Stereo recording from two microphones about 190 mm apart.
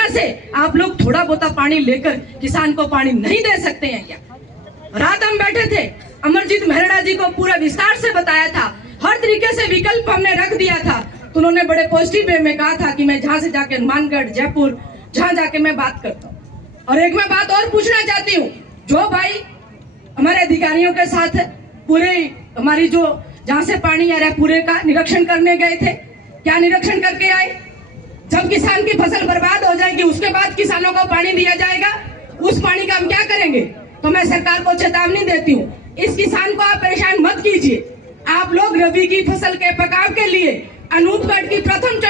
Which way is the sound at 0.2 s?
60° right (ahead or behind).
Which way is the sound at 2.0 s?
5° left (ahead or behind).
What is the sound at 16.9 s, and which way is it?
A man's voice, 55° right (ahead or behind).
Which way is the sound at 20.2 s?
55° right (ahead or behind).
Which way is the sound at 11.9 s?
50° right (ahead or behind).